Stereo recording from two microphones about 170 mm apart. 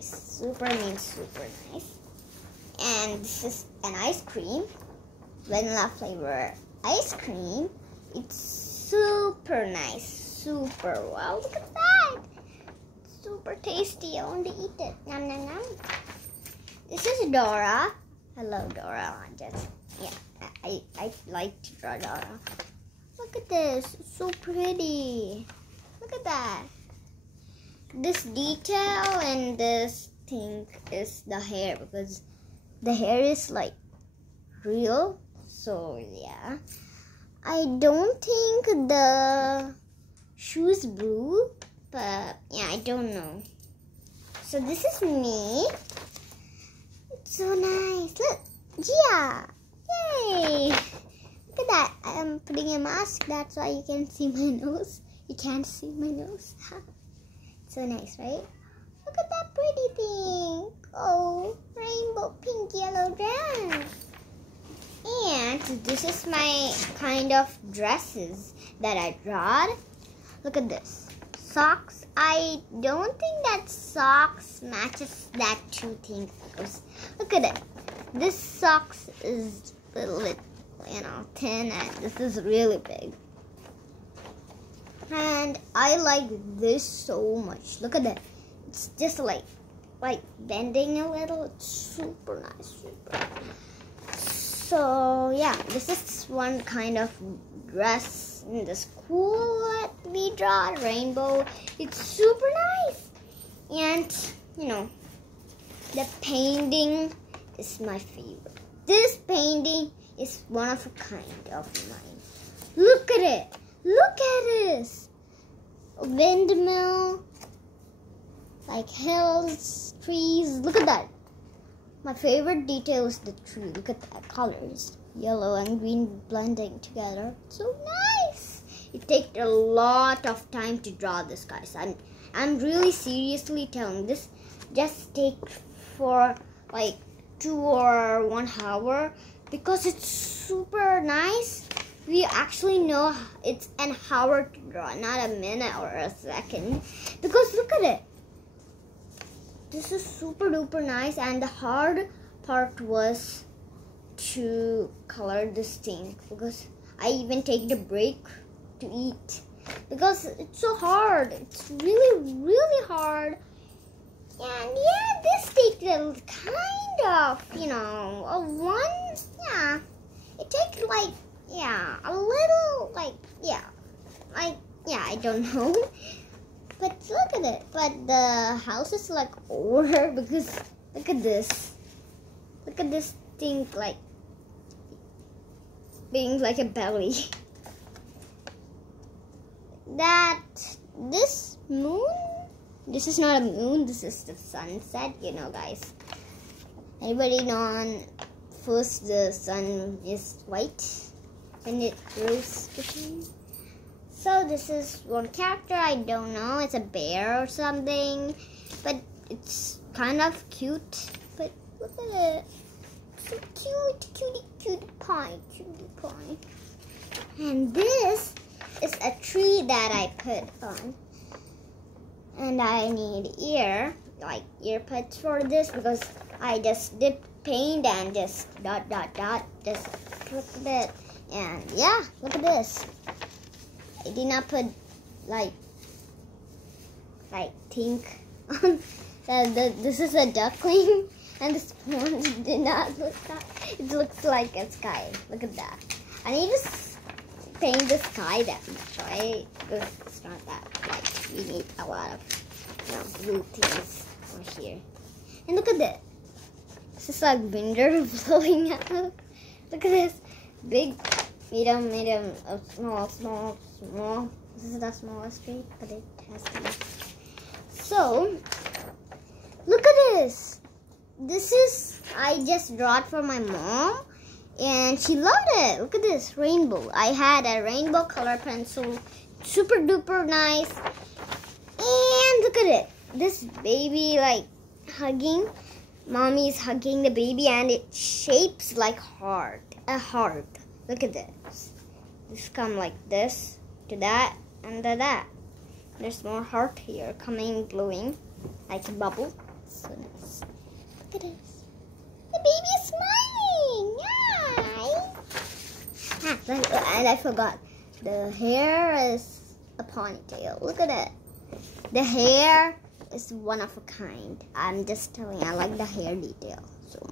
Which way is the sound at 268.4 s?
15° right (ahead or behind).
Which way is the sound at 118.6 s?
25° left (ahead or behind).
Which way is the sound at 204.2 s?
Centre (ahead or behind).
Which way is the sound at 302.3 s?
30° left (ahead or behind).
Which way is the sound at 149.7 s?
10° left (ahead or behind).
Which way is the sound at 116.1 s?
30° left (ahead or behind).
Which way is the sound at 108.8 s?
10° left (ahead or behind).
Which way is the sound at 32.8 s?
10° left (ahead or behind).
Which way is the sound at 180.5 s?
10° left (ahead or behind).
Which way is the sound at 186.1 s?
5° left (ahead or behind).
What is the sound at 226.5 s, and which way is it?
A woman's voice, 5° left (ahead or behind).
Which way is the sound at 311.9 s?
10° left (ahead or behind).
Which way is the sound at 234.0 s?
25° left (ahead or behind).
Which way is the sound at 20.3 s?
15° right (ahead or behind).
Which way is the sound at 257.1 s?
Centre (ahead or behind).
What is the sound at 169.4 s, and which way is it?
Babbling, 5° left (ahead or behind).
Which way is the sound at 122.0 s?
20° left (ahead or behind).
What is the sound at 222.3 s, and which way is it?
A child's voice, 20° left (ahead or behind).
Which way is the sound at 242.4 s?
15° left (ahead or behind).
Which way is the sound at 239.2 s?
20° left (ahead or behind).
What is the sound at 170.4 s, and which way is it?
A child's voice, 10° left (ahead or behind).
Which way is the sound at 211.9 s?
25° right (ahead or behind).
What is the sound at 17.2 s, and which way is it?
A woman's voice, 5° left (ahead or behind).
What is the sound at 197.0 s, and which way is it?
A woman's voice, 20° left (ahead or behind).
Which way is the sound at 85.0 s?
15° left (ahead or behind).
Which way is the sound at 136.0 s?
5° left (ahead or behind).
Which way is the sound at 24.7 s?
5° left (ahead or behind).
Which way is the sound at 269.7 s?
10° left (ahead or behind).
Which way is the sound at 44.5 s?
5° left (ahead or behind).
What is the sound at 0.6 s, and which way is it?
A woman's voice, 5° left (ahead or behind).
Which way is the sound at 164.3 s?
5° right (ahead or behind).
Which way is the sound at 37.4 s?
15° left (ahead or behind).